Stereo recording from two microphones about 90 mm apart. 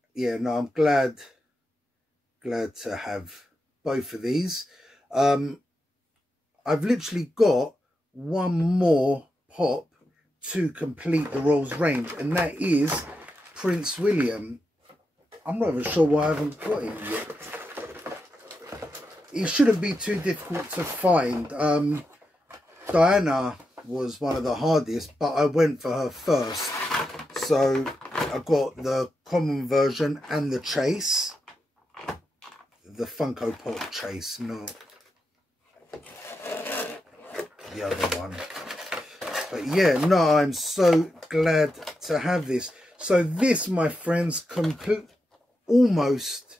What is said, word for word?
yeah, no, I'm glad, glad to have both of these. Um, I've literally got one more pop to complete the Rolls range, and that is Prince William. I'm not even sure why I haven't got him yet. He shouldn't be too difficult to find. Um, Diana was one of the hardest, but I went for her first. So I got the common version and the Chase. The Funko Pop Chase, not the other one. But yeah, no, I'm so glad to have this. So this, my friends, complete almost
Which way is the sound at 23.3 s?
5° right (ahead or behind).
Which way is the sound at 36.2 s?
25° left (ahead or behind).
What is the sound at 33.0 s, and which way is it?
Speech, centre (ahead or behind).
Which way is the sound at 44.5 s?
Centre (ahead or behind).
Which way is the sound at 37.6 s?
5° right (ahead or behind).